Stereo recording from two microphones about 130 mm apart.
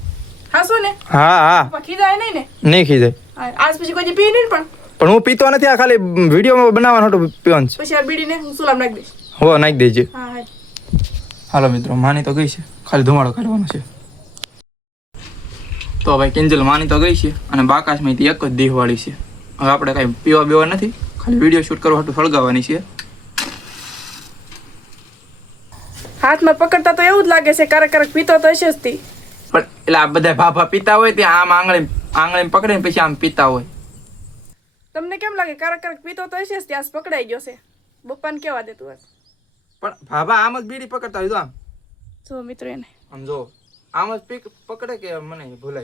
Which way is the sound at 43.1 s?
25° right (ahead or behind).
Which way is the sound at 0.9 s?
10° left (ahead or behind).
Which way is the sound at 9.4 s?
10° left (ahead or behind).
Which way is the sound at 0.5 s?
15° right (ahead or behind).